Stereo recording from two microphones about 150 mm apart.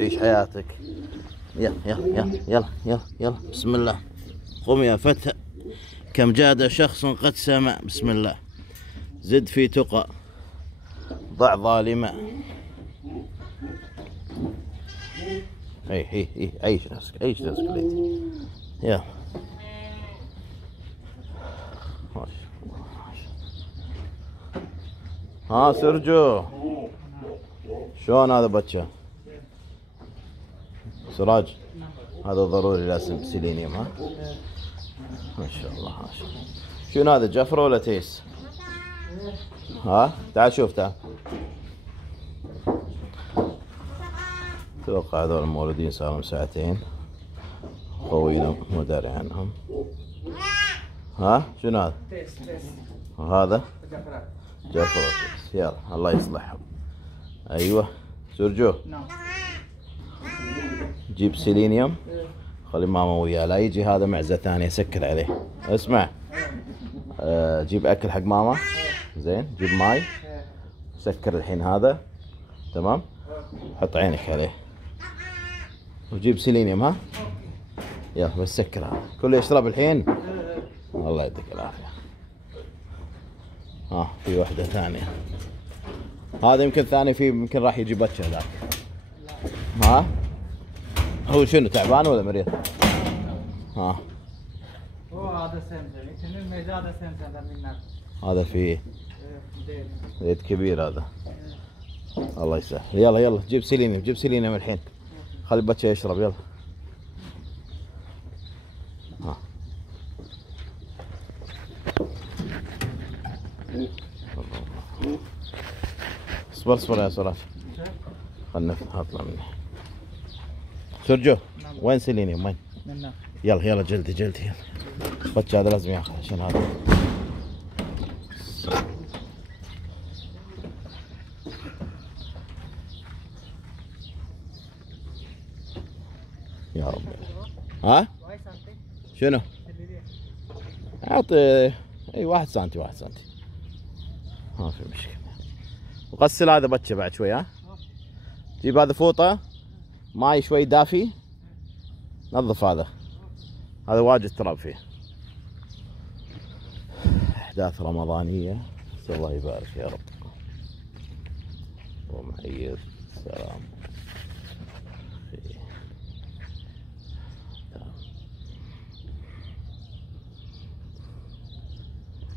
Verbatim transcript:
عيش حياتك. يلا يلا يلا يلا يلا يلا بسم الله. قم يا فتى كم جاد شخص قد سمع. بسم الله. زد في تقى ضع ظالما. اي اي اي عيش نفسك عيش نفسك ليتي. يلا ها سرجو شلون هذا بچه؟ سراج هذا ضروري لازم سيلينيوم. ها ما شاء الله ما شاء الله. شنو هذا جفرة ولا تيس؟ ها تعال شوف تعال. اتوقع هذول المولودين صار لهم ساعتين خوينا مو داري عنهم. ها شنو هذا؟ تيس تيس. وهذا جفرة تيس. يلا الله يصلحهم. ايوه سرجو جيب سيلينيوم خلي ماما وياه لا يجي هذا معزة ثانية سكر عليه. اسمع آه جيب اكل حق ماما زين. جيب ماي سكر الحين هذا تمام. حط عينك عليه وجيب سيلينيوم. ها يلا بس سكر هذا كله يشرب الحين. الله يديك العافية. ها في واحدة ثانية هذا يمكن ثاني في يمكن راح يجي بتشة هذاك. ها هو شنو تعبان ولا مريض؟ ها هو هذا سمسم يمكن هذا سمسم منك. هذا فيه زيت كبير هذا. الله يسهل. يلا يلا جيب سيلينيوم جيب سيلينيوم الحين خلي بتشة يشرب. يلا ها اصبر اصبر يا سراج خلنا نطلع منه. سرجو وين سيلينيوم وين؟ يلا يلا جلدي جلدي يلا. البتش هذا لازم ياخذ عشان هذا. يا رب. ها؟ شنو؟ اعطي اي واحد سنتي واحد سنتي ما في مشكلة. وغسل هذا بتشة بعد شوي. ها؟ جيب هذا فوطة ماي شوي دافي نظف هذا هذا واجد تراب فيه. احداث رمضانية نسأل الله يبارك يا رب. ومعيد السلام.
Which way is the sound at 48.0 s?
25° left (ahead or behind).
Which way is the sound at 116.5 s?
35° left (ahead or behind).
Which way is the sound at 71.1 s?
20° left (ahead or behind).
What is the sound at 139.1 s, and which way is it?
Speech, 60° left (ahead or behind).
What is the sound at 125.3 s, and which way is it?
Speech, 50° left (ahead or behind).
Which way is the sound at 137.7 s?
50° left (ahead or behind).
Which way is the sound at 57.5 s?
25° left (ahead or behind).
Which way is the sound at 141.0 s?
45° left (ahead or behind).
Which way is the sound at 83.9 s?
50° left (ahead or behind).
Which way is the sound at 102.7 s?
35° left (ahead or behind).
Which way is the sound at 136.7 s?
30° left (ahead or behind).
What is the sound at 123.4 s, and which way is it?
Speech, 65° left (ahead or behind).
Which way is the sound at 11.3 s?
20° left (ahead or behind).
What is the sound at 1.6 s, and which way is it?
Speech, 5° left (ahead or behind).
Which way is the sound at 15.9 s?
35° left (ahead or behind).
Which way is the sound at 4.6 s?
55° left (ahead or behind).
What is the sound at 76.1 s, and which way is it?
Speech, 30° left (ahead or behind).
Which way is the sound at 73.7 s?
40° left (ahead or behind).